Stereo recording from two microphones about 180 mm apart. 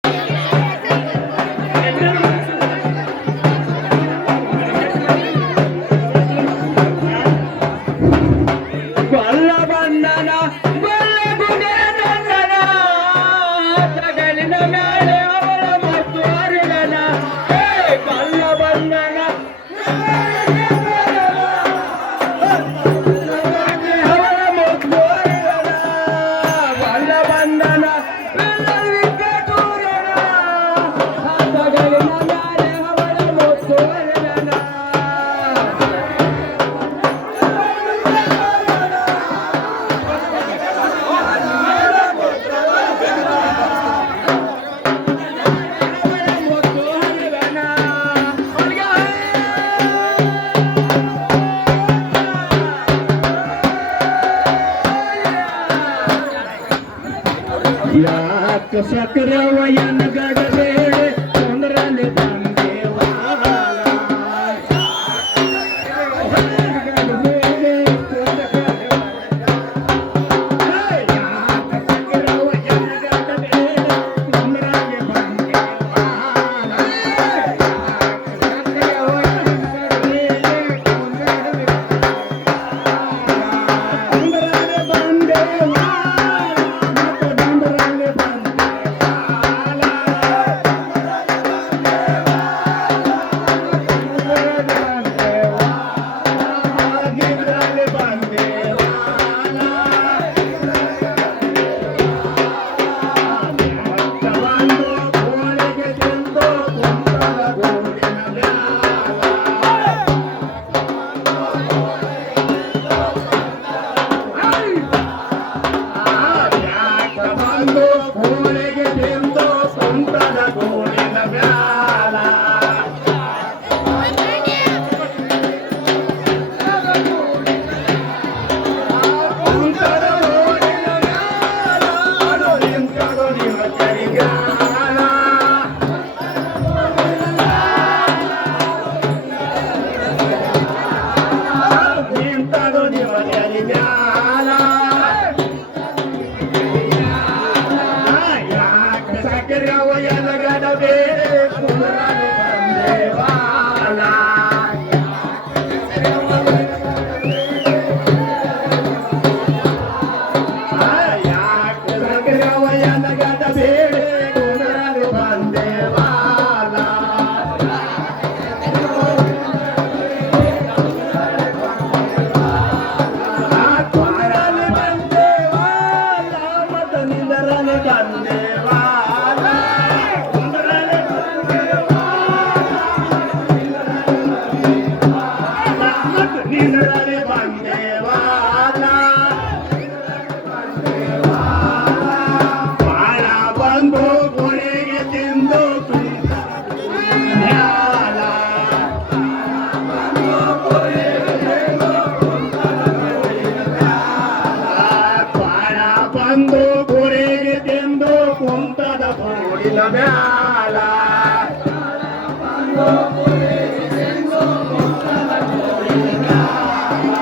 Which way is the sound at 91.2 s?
20° left (ahead or behind).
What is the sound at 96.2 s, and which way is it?
Music, 30° left (ahead or behind).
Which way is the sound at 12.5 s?
65° right (ahead or behind).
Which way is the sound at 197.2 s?
50° right (ahead or behind).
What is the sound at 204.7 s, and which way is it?
Music, 50° right (ahead or behind).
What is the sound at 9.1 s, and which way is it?
Music, 65° right (ahead or behind).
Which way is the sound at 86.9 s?
Centre (ahead or behind).